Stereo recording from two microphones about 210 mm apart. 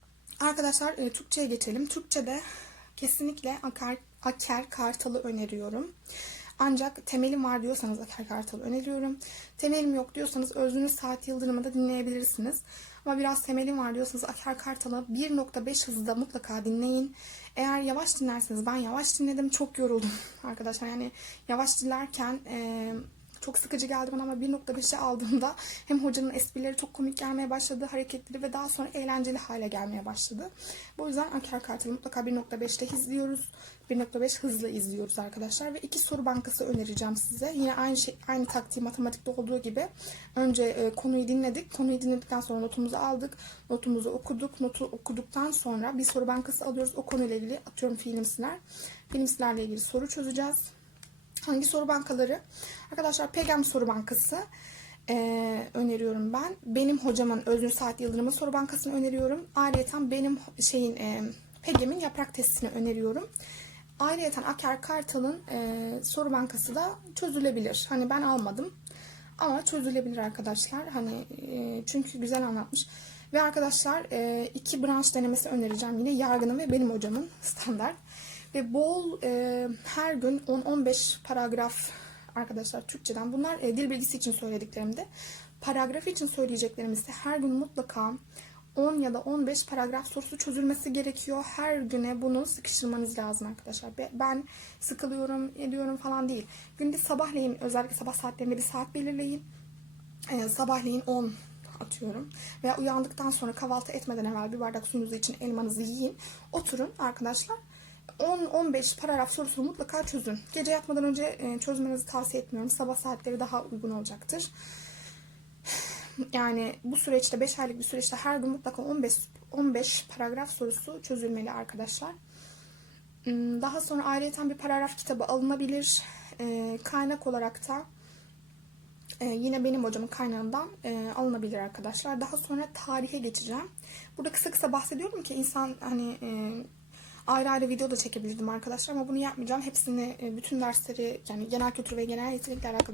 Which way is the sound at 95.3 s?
15° left (ahead or behind).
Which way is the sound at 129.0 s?
15° left (ahead or behind).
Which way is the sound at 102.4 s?
15° left (ahead or behind).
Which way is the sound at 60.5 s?
15° left (ahead or behind).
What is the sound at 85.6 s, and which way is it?
A woman's voice, 15° left (ahead or behind).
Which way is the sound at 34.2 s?
15° left (ahead or behind).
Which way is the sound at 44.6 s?
15° left (ahead or behind).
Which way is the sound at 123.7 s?
15° left (ahead or behind).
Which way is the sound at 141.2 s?
15° left (ahead or behind).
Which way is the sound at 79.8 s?
15° left (ahead or behind).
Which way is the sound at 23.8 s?
15° left (ahead or behind).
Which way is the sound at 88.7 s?
15° left (ahead or behind).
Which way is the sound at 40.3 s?
15° left (ahead or behind).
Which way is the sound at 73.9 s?
15° left (ahead or behind).